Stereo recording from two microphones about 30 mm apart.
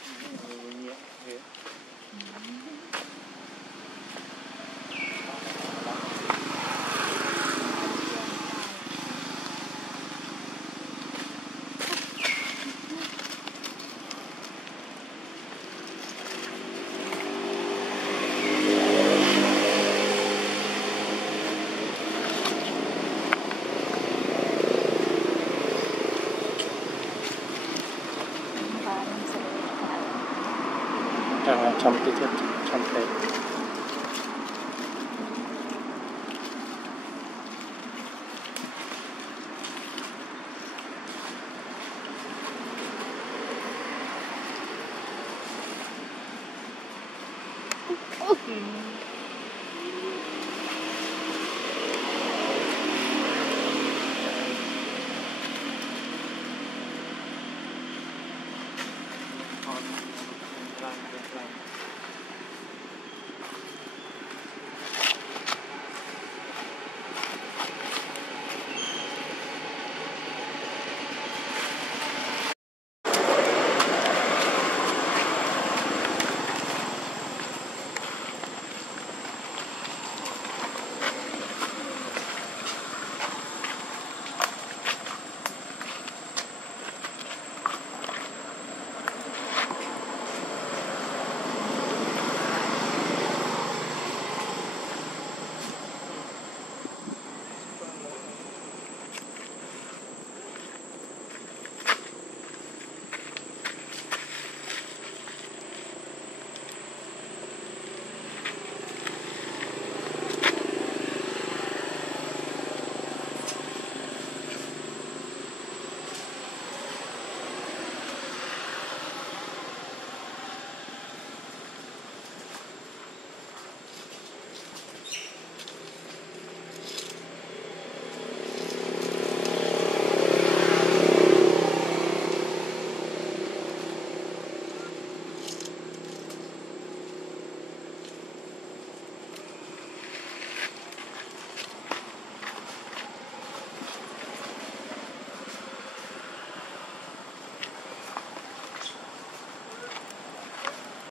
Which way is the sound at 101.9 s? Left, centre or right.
Left.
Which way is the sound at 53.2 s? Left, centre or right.
Right.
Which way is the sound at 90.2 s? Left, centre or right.
Left.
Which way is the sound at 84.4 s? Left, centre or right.
Left.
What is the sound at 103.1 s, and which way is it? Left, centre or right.
Walk, left.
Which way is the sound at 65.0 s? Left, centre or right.
Left.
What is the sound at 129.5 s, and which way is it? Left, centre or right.
Vehicle, left.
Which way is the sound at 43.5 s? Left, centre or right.
Right.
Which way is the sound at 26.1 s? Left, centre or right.
Right.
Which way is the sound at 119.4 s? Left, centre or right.
Left.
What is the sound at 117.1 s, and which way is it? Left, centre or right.
Vehicle, centre.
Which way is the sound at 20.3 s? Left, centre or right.
Right.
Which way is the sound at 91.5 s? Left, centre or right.
Left.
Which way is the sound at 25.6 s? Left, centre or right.
Right.